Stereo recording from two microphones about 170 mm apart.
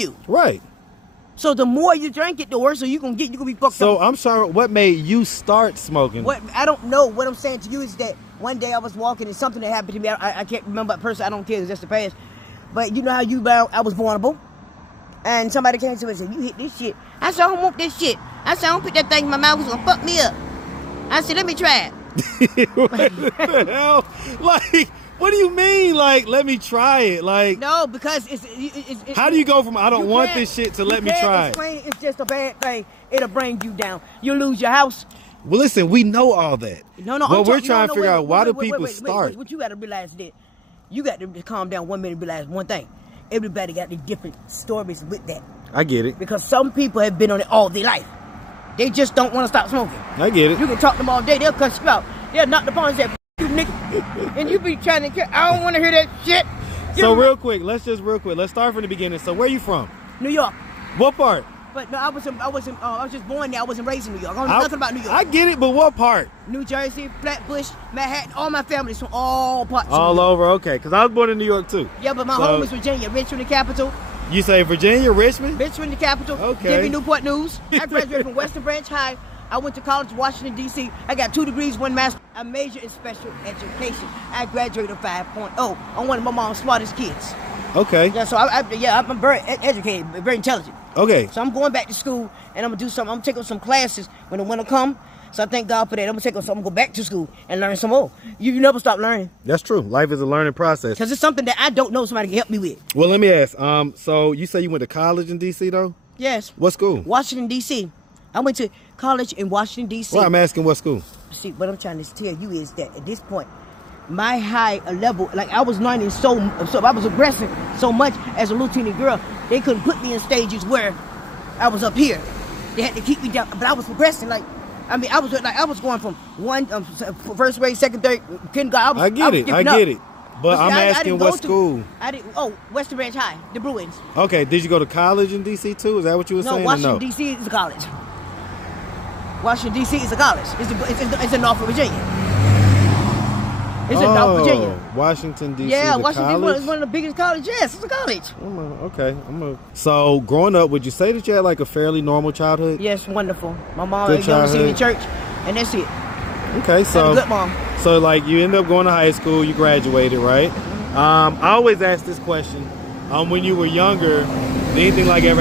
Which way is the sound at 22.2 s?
55° right (ahead or behind).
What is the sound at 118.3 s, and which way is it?
Speech, 5° right (ahead or behind).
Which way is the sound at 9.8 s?
10° left (ahead or behind).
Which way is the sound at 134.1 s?
55° left (ahead or behind).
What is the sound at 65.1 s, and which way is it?
Speech, 45° left (ahead or behind).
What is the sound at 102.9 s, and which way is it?
Speech, 55° right (ahead or behind).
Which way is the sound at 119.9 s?
10° right (ahead or behind).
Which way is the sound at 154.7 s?
5° left (ahead or behind).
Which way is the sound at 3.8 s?
50° left (ahead or behind).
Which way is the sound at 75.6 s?
Centre (ahead or behind).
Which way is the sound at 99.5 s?
35° left (ahead or behind).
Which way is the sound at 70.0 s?
35° left (ahead or behind).